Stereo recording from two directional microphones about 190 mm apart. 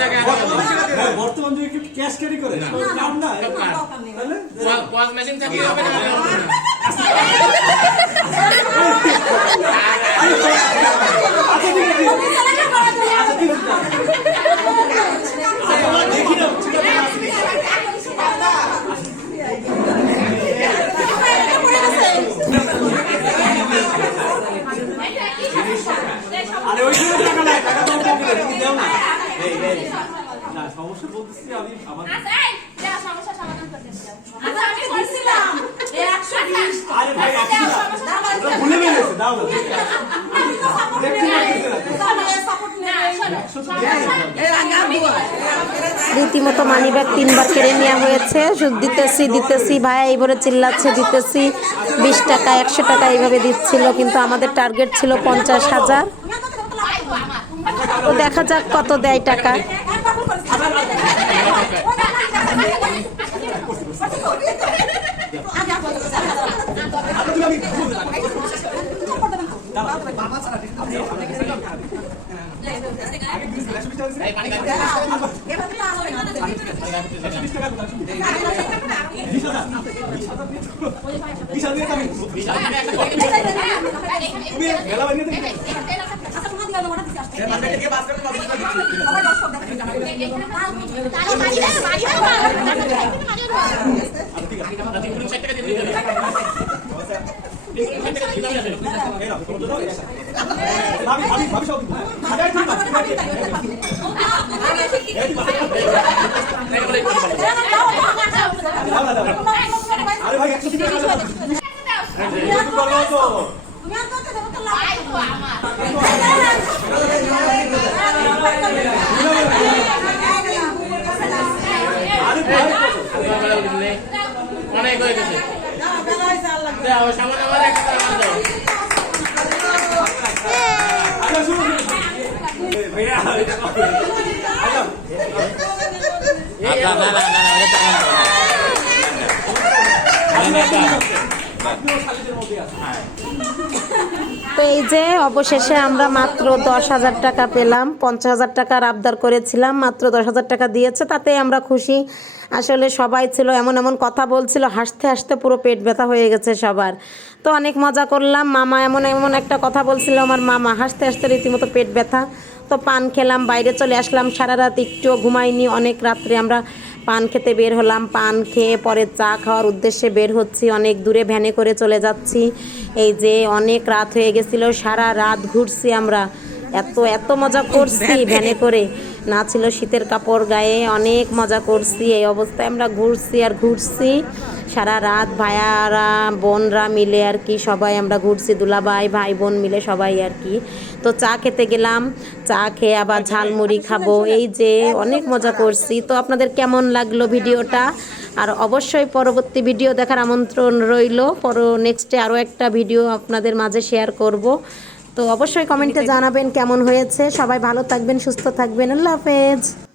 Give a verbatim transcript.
বর্তমান যুগে কি ক্যাশ ক্যারি করে না কার্ড না তাহলে পজ মেশিন থাকলে হবে না আরে ওই টাকা নাই টাকা দাও দাও না এই এই না সমস্যা বলতেছি আমি আমাদের আচ্ছা এই যা সমস্যা সমাধান করতে দাও আচ্ছা আমি কইছিলাম এই একশো বিশ আরে ভাই একশো ভুলে গেছে দাও না আমি তো সাপোর্ট নেই সাপোর্ট নেই এই আমি রীতিমতো মানিব্যাগ তিনবার কেড়ে নেওয়া হয়েছে সুদ দিতেছি দিতেছি ভাই এই বলে চিল্লাচ্ছে দিতেছি বিশ টাকা একশো টাকা এইভাবে দিচ্ছিল কিন্তু আমাদের টার্গেট ছিল পঞ্চাশ হাজার তো দেখা যাক কত দেয় টাকা আরে ভাই একশো টাকা দাও তুমি করো তো তুমি আর কত দেব তো লাই তো আমার আরে ভাই অনেক হয়ে গেছে দাও বেলা হইছে আল্লাহ দাও সামনে আমার একটা দাও আরে শুনো ভাইয়া আচ্ছা না না না এটা তো এই যে অবশেষে আমরা মাত্র দশ হাজার টাকা পেলাম পঞ্চাশ হাজার টাকার আবদার করেছিলাম মাত্র দশ হাজার টাকা দিয়েছে তাতে আমরা খুশি আসলে সবাই ছিল এমন এমন কথা বলছিল হাসতে হাসতে পুরো পেট ব্যথা হয়ে গেছে সবার তো অনেক মজা করলাম মামা এমন এমন একটা কথা বলছিল আমার মামা হাসতে হাসতে রীতিমতো পেট ব্যথা তো পান খেলাম বাইরে চলে আসলাম সারা রাত একটুও ঘুমাইনি অনেক রাত্রে আমরা পান খেতে বের হলাম পান খেয়ে পরে চা খাওয়ার উদ্দেশ্যে বের হচ্ছি অনেক দূরে ভ্যানে করে চলে যাচ্ছি এই যে অনেক রাত হয়ে গেছিলো সারা রাত ঘুরছি আমরা এত এত মজা করছি ভ্যানে করে না ছিল শীতের কাপড় গায়ে অনেক মজা করছি এই অবস্থায় আমরা ঘুরছি আর ঘুরছি সারা রাত ভাইয়ারা বোনরা মিলে আর কি সবাই আমরা ঘুরছি দুলাভাই ভাই বোন মিলে সবাই আর কি তো চা খেতে গেলাম চা খেয়ে আবার ঝালমুড়ি খাবো এই যে অনেক মজা করছি তো আপনাদের কেমন লাগলো ভিডিওটা আর অবশ্যই পরবর্তী ভিডিও দেখার আমন্ত্রণ রইল পর নেক্সটে আরও একটা ভিডিও আপনাদের মাঝে শেয়ার করব তো অবশ্যই কমেন্টে জানাবেন কেমন হয়েছে সবাই ভালো থাকবেন সুস্থ থাকবেন আল্লাহ হাফেজ।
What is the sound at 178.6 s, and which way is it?
A woman's voice, 5° left (ahead or behind).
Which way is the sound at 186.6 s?
5° left (ahead or behind).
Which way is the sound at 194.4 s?
5° left (ahead or behind).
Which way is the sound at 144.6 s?
20° left (ahead or behind).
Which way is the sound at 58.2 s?
5° left (ahead or behind).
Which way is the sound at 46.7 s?
10° left (ahead or behind).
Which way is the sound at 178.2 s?
10° right (ahead or behind).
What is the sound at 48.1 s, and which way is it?
A woman's voice, centre (ahead or behind).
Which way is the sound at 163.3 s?
5° left (ahead or behind).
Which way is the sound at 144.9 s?
10° left (ahead or behind).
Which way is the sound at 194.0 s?
15° right (ahead or behind).